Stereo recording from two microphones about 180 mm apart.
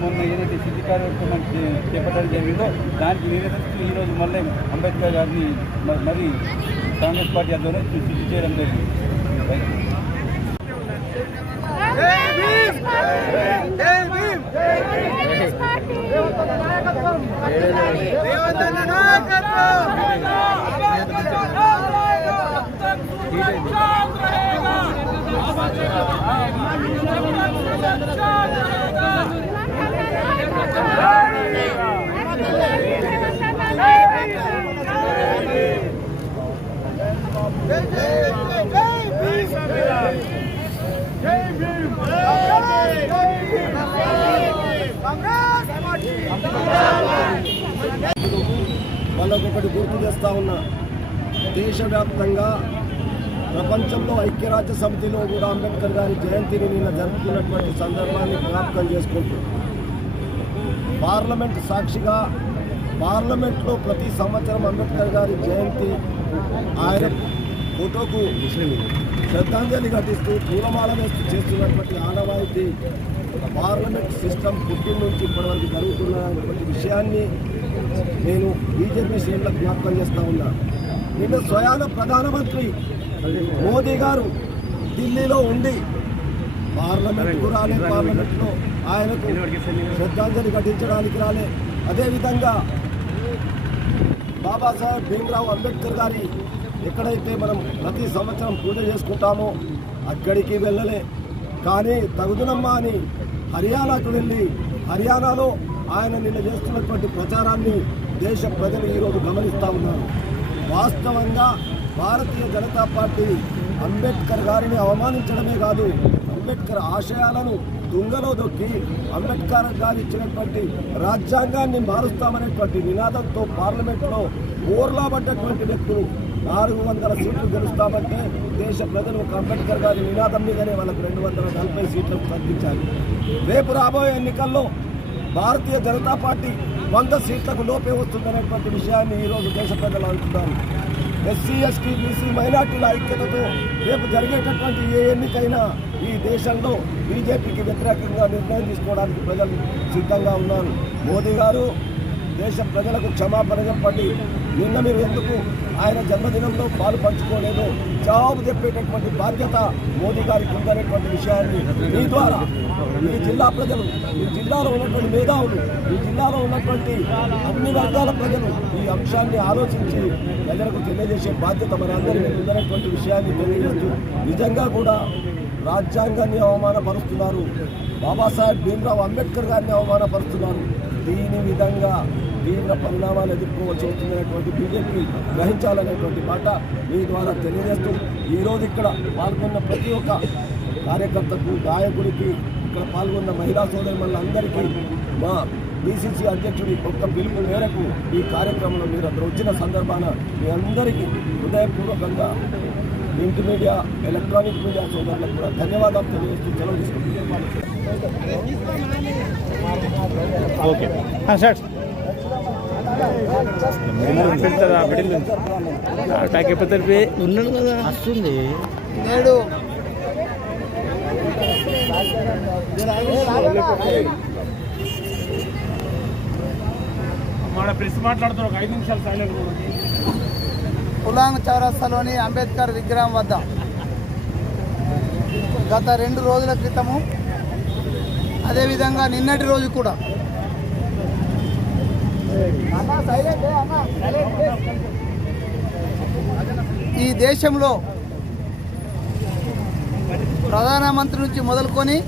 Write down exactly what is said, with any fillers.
మొన్న ఏదైతే సిద్ధి కార్యక్రమం చేపట్టడం జరిగిందో దానికి నిరసిస్తూ ఈరోజు మళ్ళీ అంబేద్కర్ గారిని మరి కాంగ్రెస్ పార్టీ ఆధ్వర్యంలో సిద్ధి చేయడం జరిగింది. వాళ్ళకొకటి గుర్తు చేస్తా ఉన్నా, దేశవ్యాప్తంగా ప్రపంచంలో ఐక్యరాజ్య సమితిలో కూడా అంబేద్కర్ గారి జయంతిని నిన్న జరుపుకున్నటువంటి సందర్భాన్ని జ్ఞాపకం చేసుకుంటూ పార్లమెంట్ సాక్షిగా పార్లమెంట్లో ప్రతి సంవత్సరం అంబేద్కర్ గారి జయంతి ఆయన ఫోటోకు శ్రద్ధాంజలి ఘటిస్తూ పూలమాల వేస్తూ చేస్తున్నటువంటి ఆనవాయితీ పార్లమెంట్ సిస్టమ్ పుట్టిన నుంచి ఇప్పటివరకు జరుగుతున్నటువంటి విషయాన్ని నేను బీజేపీ శ్రేణులకు జ్ఞాపకం చేస్తూ ఉన్నా. నిన్న స్వయాన ప్రధానమంత్రి మోదీ గారు ఢిల్లీలో ఉండి పార్లమెంట్కు రాలే, పార్లమెంట్లో ఆయనకు శ్రద్ధాంజలి ఘటించడానికి రాలే. అదేవిధంగా బాబాసాహెబ్ భీమ్రావ్ అంబేద్కర్ గారి ఎక్కడైతే మనం ప్రతి సంవత్సరం పూజ చేసుకుంటామో అక్కడికి వెళ్ళలే. కానీ తగుదునమ్మా అని హర్యానాకు వెళ్ళి హర్యానాలో ఆయన నిన్న చేస్తున్నటువంటి ప్రచారాన్ని దేశ ప్రజలు ఈరోజు గమనిస్తూ ఉన్నారు. వాస్తవంగా భారతీయ జనతా పార్టీ అంబేద్కర్ గారిని అవమానించడమే కాదు, అంబేద్కర్ ఆశయాలను తుంగలో దొక్కి అంబేద్కర్ గారు ఇచ్చినటువంటి రాజ్యాంగాన్ని మారుస్తామనేటువంటి నినాదంతో పార్లమెంట్లో ఓర్లా పడ్డటువంటి వ్యక్తులు నాలుగు వందల సీట్లు గెలుస్తామంటే దేశ ప్రజలు ఒక అంబేద్కర్ గారి నినాదం మీదనే వాళ్ళకు రెండు వందల నలభై సీట్లకు తగ్గించారు. రేపు రాబోయే ఎన్నికల్లో భారతీయ జనతా పార్టీ వంద సీట్లకు లోపే వస్తుందనేటువంటి విషయాన్ని ఈరోజు దేశ ప్రజలు అనుకుంటారు. ఎస్సీ ఎస్టీ బీసీ మైనార్టీల ఐక్యతతో రేపు జరిగేటటువంటి ఏ ఎన్నికైనా ఈ దేశంలో బీజేపీకి వ్యతిరేకంగా నిర్ణయం తీసుకోవడానికి ప్రజలు సిద్ధంగా ఉన్నారు. మోదీ గారు దేశ ప్రజలకు క్షమాపణ చెప్పండి, నిన్న మీరు ఎందుకు ఆయన జన్మదినంలో పాలు పంచుకోలేదు, జవాబు చెప్పేటటువంటి బాధ్యత మోదీ గారికి ఉందనేటువంటి విషయాన్ని మీ ద్వారా ఈ జిల్లా ప్రజలు, ఈ జిల్లాలో ఉన్నటువంటి మేధావులు, ఈ జిల్లాలో ఉన్నటువంటి అన్ని వర్గాల ప్రజలు ఈ అంశాన్ని ఆలోచించి ప్రజలకు తెలియజేసే బాధ్యత మనందరికీ ఉందనేటువంటి విషయాన్ని తెలియజేస్తూ నిజంగా కూడా రాజ్యాంగాన్ని అవమానపరుస్తున్నారు, బాబాసాహెబ్ భీమ్రావ్ అంబేద్కర్ గారిని అవమానపరుస్తున్నారు. దీని విధంగా తీవ్ర పరిణామాలు ఎదుర్కోవాల్సి వస్తుందనేటువంటి బీజేపీ గ్రహించాలనేటువంటి మాట మీ ద్వారా తెలియజేస్తూ ఈరోజు ఇక్కడ పాల్గొన్న ప్రతి ఒక్క కార్యకర్తకు, గాయకుడికి, ఇక్కడ పాల్గొన్న మహిళా సోదరులందరికీ మా బీసీసీ అధ్యక్షుడి ఒక్క పిలుపు మేరకు ఈ కార్యక్రమంలో మీరు అక్కడ వచ్చిన సందర్భాన మీ అందరికీ హృదయపూర్వకంగా ప్రింట్ మీడియా, ఎలక్ట్రానిక్ మీడియా సోదరులకు కూడా ధన్యవాదాలు తెలియజేస్తూ సెలవు తీసుకుంటున్నాను. ఓకే సార్ తాకేపతి ఉన్నాడు కదా వస్తుంది మన ప్రెస్ మాట్లాడుతున్నారు. ఒక ఐదు నిమిషాలు సైలెంట్. ఉలాంగ్ చౌరస్తాలోని అంబేద్కర్ విగ్రహం వద్ద గత రెండు రోజుల క్రితము, అదేవిధంగా నిన్నటి రోజు కూడా ఈ దేశంలో ప్రధానమంత్రి నుంచి మొదలుకొని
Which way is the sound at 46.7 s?
Centre (ahead or behind).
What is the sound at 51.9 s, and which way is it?
Speech, 25° left (ahead or behind).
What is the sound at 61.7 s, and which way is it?
Speech, 30° left (ahead or behind).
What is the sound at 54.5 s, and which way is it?
Speech, 25° left (ahead or behind).